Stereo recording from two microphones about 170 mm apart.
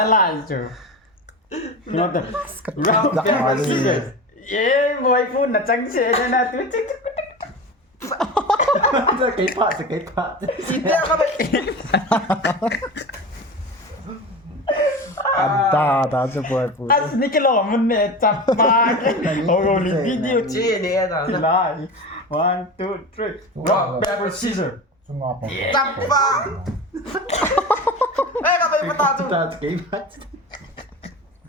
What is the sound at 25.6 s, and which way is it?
Speech, 25° left (ahead or behind).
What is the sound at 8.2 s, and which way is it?
Laughter, 5° left (ahead or behind).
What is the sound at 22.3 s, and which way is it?
Speech, 35° left (ahead or behind).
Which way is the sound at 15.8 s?
10° left (ahead or behind).